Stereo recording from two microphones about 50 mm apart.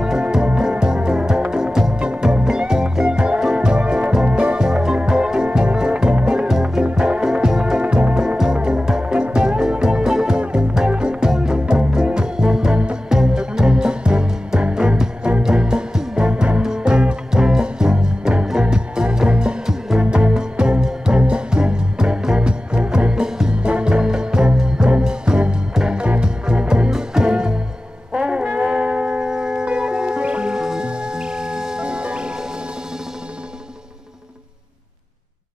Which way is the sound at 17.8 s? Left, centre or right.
Centre.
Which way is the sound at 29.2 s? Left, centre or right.
Centre.